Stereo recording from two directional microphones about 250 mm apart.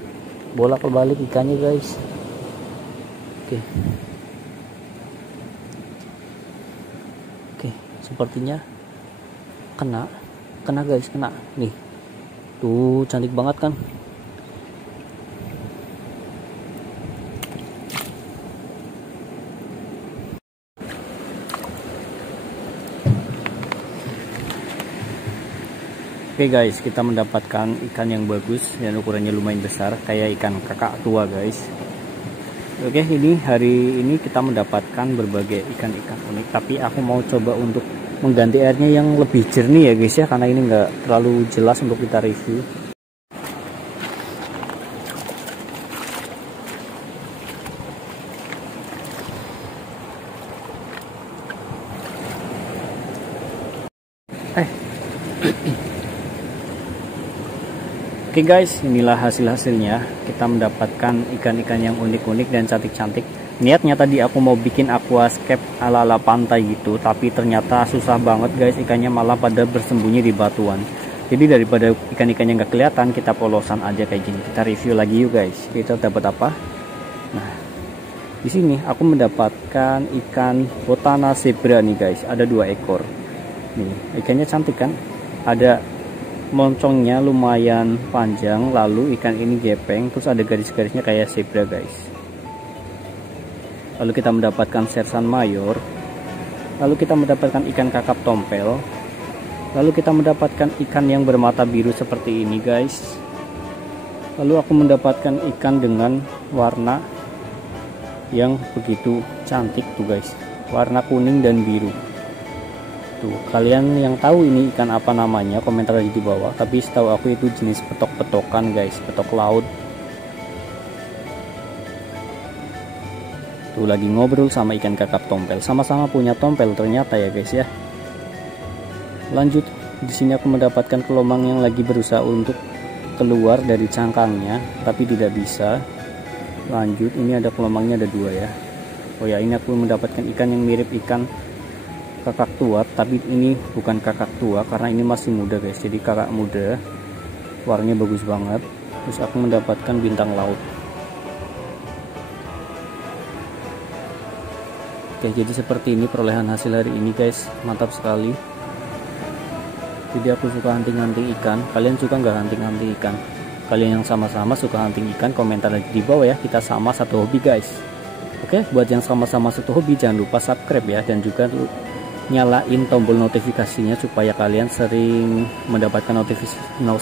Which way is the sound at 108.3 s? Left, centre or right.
Centre.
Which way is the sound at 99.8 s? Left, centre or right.
Centre.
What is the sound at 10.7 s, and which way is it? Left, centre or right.
Speech, centre.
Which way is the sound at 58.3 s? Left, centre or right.
Centre.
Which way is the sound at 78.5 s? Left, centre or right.
Centre.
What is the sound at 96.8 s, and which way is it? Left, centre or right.
Speech, centre.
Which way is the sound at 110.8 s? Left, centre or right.
Centre.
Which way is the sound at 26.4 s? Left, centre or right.
Centre.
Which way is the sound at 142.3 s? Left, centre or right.
Centre.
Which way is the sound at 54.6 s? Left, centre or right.
Centre.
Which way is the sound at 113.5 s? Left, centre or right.
Centre.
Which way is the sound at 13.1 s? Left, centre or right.
Centre.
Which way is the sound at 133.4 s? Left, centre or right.
Centre.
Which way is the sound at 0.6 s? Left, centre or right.
Centre.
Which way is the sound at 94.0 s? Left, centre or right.
Centre.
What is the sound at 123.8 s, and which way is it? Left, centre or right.
Speech, centre.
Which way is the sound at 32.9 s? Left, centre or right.
Centre.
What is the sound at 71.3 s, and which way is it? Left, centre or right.
Speech, centre.